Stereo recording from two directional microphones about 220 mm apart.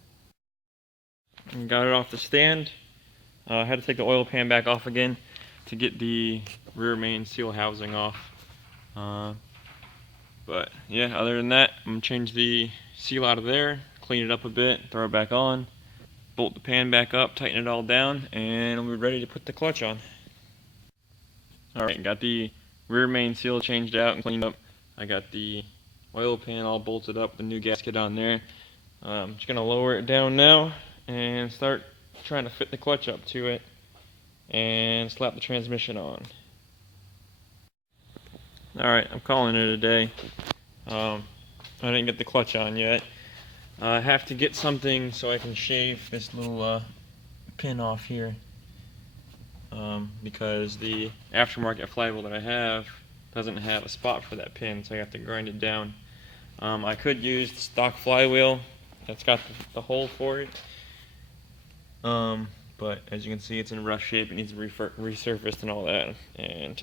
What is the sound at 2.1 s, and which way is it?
Speech, 10° right (ahead or behind).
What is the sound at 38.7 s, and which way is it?
Speech, 10° left (ahead or behind).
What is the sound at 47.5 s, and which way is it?
Speech, 20° left (ahead or behind).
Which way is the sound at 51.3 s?
5° left (ahead or behind).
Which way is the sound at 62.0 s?
15° left (ahead or behind).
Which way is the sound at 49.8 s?
20° left (ahead or behind).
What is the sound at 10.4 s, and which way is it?
Speech, 5° left (ahead or behind).